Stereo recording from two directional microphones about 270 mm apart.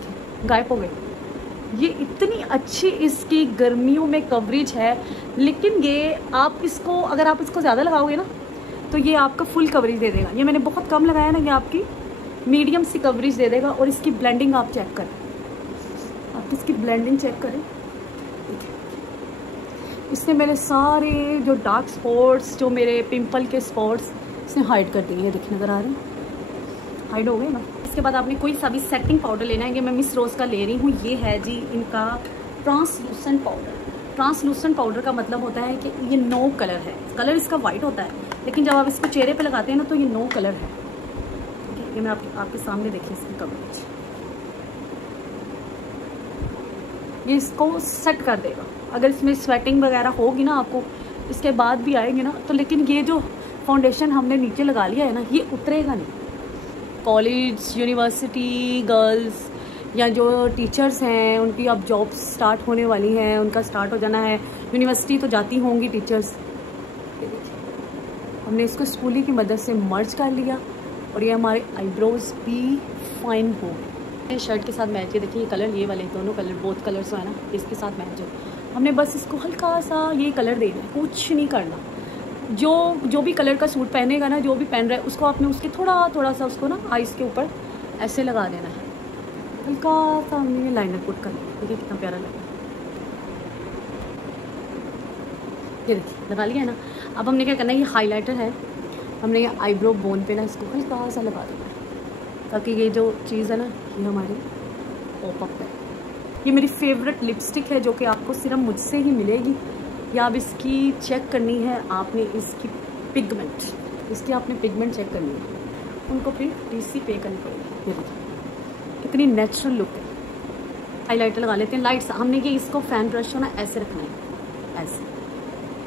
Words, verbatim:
गायब हो गई। ये इतनी अच्छी इसकी गर्मियों में कवरेज है, लेकिन ये आप इसको अगर आप इसको ज़्यादा लगाओगे ना तो ये आपका फुल कवरेज दे देगा। ये मैंने बहुत कम लगाया ना, ये आपकी मीडियम सी कवरेज दे देगा। और इसकी ब्लेंडिंग आप चेक करें, आप इसकी ब्लेंडिंग चेक करें। इसने मेरे सारे जो डार्क स्पॉट्स, जो मेरे पिंपल के स्पॉट्स, इसने हाइड कर दिए। देखिए नज़र आ रहे हैं, हाइड हो गए ना। इसके बाद आपने कोई सा भी सेटिंग पाउडर लेना है। ये मैं मिस रोज़ का ले रही हूँ। ये है जी इनका ट्रांसलूसेंट पाउडर। ट्रांसलूसेंट पाउडर का मतलब होता है कि ये नो कलर है। कलर इसका वाइट होता है, लेकिन जब आप इसको चेहरे पे लगाते हैं ना तो ये नो कलर है। ठीक है, ये मैं आप, आपके सामने देखिए इसकी कवरेज। ये इसको सेट कर देगा। अगर इसमें स्वेटिंग वगैरह होगी ना, आपको इसके बाद भी आएंगे ना तो, लेकिन ये जो फाउंडेशन हमने नीचे लगा लिया है ना, ये उतरेगा नहीं। कॉलेज, यूनिवर्सिटी गर्ल्स या जो टीचर्स हैं, उनकी अब जॉब्स स्टार्ट होने वाली हैं, उनका स्टार्ट हो जाना है। यूनिवर्सिटी तो जाती होंगी टीचर्स। हमने इसको स्पूली की मदद से मर्ज कर लिया और ये हमारे आईब्रोज भी फाइन हो गए। शर्ट के साथ मैच है। देखिए ये कलर, ये वाले दोनों कलर, बोथ कलर्स है ना, इसके साथ मैच है। हमने बस इसको हल्का सा ये कलर देना है, कुछ नहीं करना। जो जो भी कलर का सूट पहनेगा ना, जो भी पहन रहा है, उसको आपने उसके थोड़ा थोड़ा सा उसको ना आइस के ऊपर ऐसे लगा देना है। हल्का सा हमने लाइनर पुट कर लिया। देखिए कितना प्यारा लगा। ये देखिए लगा लिया ना। अब हमने क्या करना है, ये हाइलाइटर है, हमने ये आईब्रो बोन पे ना इसको हल्का सा लगा देना है, ताकि ये जो चीज़ है ना ये हमारी पॉपअप है। ये मेरी फेवरेट लिपस्टिक है, जो कि आपको सिर्फ मुझसे ही मिलेगी। या अब इसकी चेक करनी है आपने, इसकी पिगमेंट, इसकी आपने पिगमेंट चेक करनी है। उनको फिर टीसी पे करनी पड़ेगी। ये देखिए कितनी नेचुरल लुक है। हाइलाइटर लगा लेते हैं लाइट सा। हमने ये इसको फैन ब्रश को ना ऐसे रखना है, ऐसे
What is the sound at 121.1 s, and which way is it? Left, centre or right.
A woman's voice, centre.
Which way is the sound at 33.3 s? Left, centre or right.
Left.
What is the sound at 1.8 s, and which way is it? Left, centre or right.
A woman's voice, centre.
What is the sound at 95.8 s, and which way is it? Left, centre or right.
A woman's voice, centre.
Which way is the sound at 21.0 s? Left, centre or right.
Centre.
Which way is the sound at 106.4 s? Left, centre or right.
Centre.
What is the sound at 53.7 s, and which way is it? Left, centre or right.
A woman's voice, centre.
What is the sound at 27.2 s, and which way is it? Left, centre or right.
A woman's voice, centre.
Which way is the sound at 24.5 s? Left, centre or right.
Centre.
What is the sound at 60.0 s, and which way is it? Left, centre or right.
A woman's voice, centre.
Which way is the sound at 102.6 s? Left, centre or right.
Centre.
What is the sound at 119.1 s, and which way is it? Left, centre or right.
A woman's voice, centre.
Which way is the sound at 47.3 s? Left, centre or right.
Centre.